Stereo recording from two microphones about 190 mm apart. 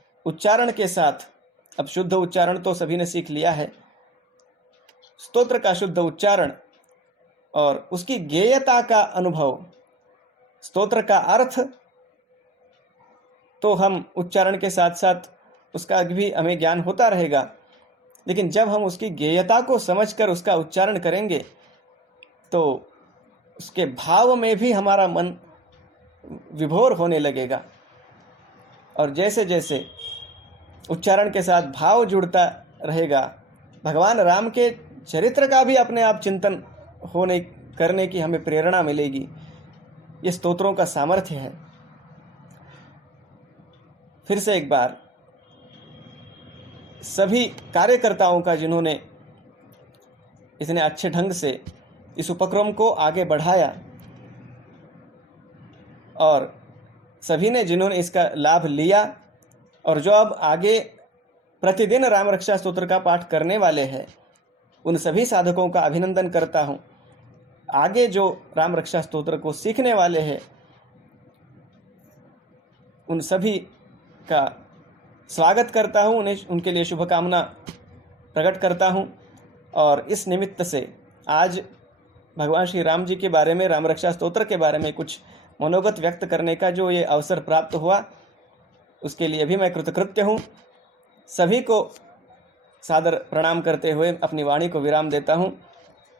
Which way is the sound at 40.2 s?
30° right (ahead or behind).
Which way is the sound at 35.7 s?
30° right (ahead or behind).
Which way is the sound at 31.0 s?
30° right (ahead or behind).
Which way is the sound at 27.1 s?
30° right (ahead or behind).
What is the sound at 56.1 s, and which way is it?
Speech, 25° right (ahead or behind).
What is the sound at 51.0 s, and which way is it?
Speech, 20° right (ahead or behind).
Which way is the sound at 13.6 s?
30° right (ahead or behind).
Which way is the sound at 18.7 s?
20° right (ahead or behind).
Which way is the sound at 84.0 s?
20° right (ahead or behind).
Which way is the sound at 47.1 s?
30° right (ahead or behind).